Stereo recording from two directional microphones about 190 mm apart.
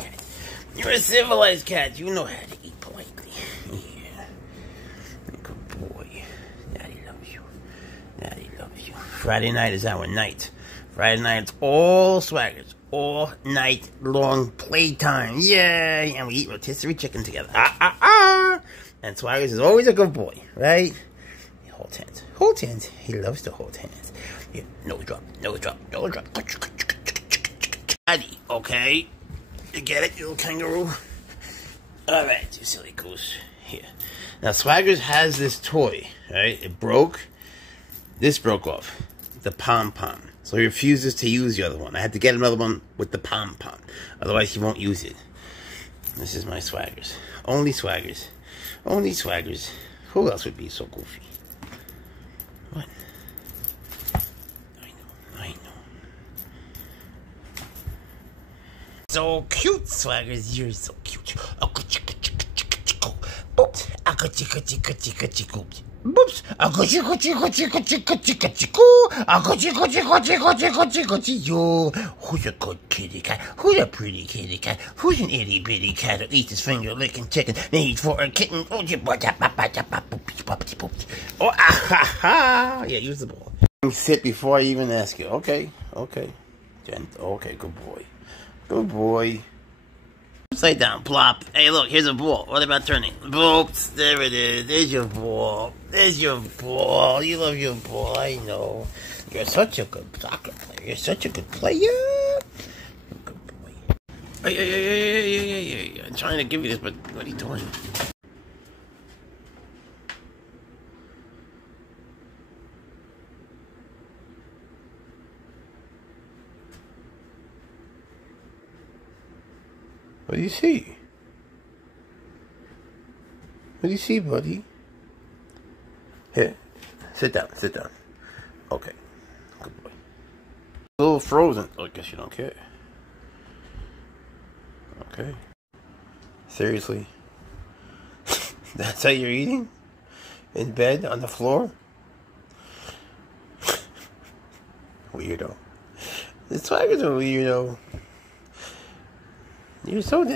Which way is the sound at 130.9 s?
5° right (ahead or behind).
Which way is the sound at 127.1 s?
15° right (ahead or behind).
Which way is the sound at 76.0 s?
5° right (ahead or behind).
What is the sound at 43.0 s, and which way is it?
Speech, centre (ahead or behind).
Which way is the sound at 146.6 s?
Centre (ahead or behind).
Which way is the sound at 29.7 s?
5° right (ahead or behind).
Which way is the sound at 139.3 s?
Centre (ahead or behind).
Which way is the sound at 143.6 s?
Centre (ahead or behind).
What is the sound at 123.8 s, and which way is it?
Speech, 25° right (ahead or behind).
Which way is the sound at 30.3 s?
15° left (ahead or behind).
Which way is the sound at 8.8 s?
5° left (ahead or behind).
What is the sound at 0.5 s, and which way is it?
Speech, 5° left (ahead or behind).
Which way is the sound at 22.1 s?
5° left (ahead or behind).